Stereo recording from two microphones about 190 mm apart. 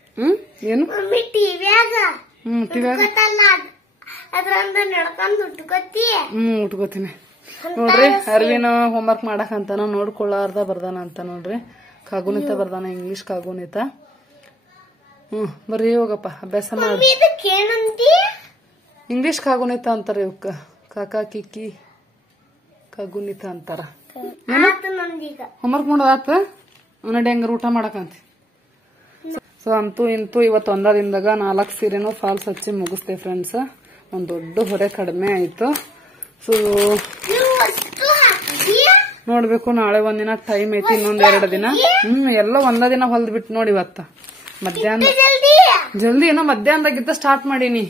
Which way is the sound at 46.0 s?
10° right (ahead or behind).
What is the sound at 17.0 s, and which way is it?
A child's voice, 20° left (ahead or behind).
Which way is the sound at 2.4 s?
Centre (ahead or behind).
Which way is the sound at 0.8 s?
15° left (ahead or behind).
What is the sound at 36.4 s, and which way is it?
A man's voice, 5° left (ahead or behind).